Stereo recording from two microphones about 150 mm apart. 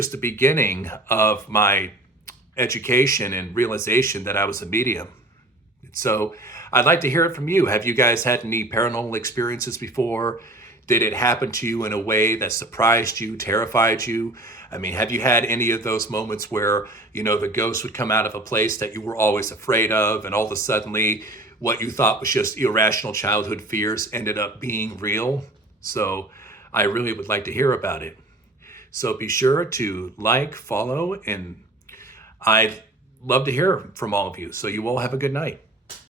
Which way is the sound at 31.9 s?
20° left (ahead or behind).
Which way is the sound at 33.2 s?
20° left (ahead or behind).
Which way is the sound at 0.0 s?
15° left (ahead or behind).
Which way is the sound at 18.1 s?
20° left (ahead or behind).